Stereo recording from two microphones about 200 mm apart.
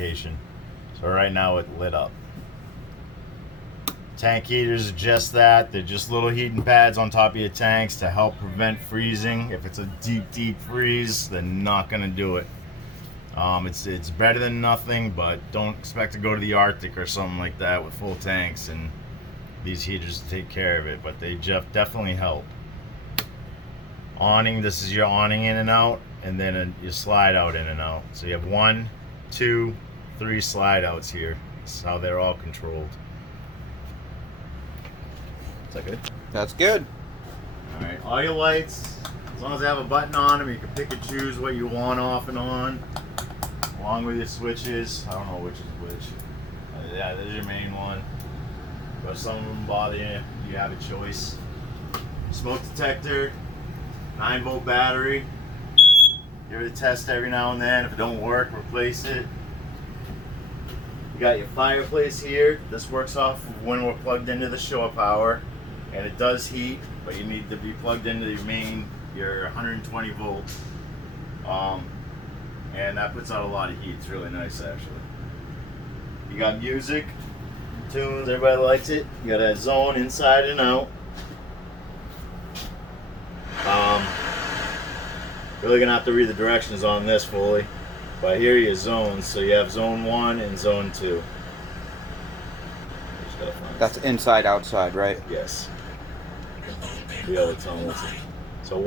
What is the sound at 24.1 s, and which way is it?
Speech, 55° left (ahead or behind).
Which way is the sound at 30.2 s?
60° left (ahead or behind).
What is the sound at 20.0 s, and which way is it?
Speech, 55° left (ahead or behind).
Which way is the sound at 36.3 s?
20° right (ahead or behind).